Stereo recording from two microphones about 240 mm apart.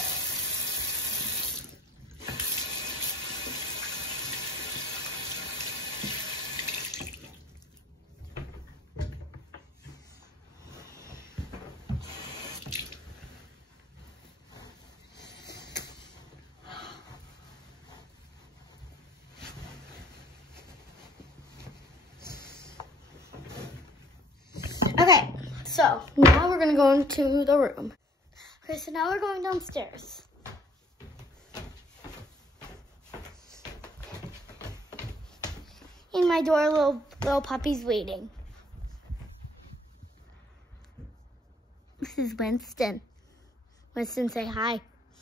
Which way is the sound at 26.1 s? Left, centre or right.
Centre.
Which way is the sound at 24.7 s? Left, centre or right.
Centre.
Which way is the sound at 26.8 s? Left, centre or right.
Centre.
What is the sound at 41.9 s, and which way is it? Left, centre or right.
A woman's voice, centre.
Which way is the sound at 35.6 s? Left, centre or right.
Centre.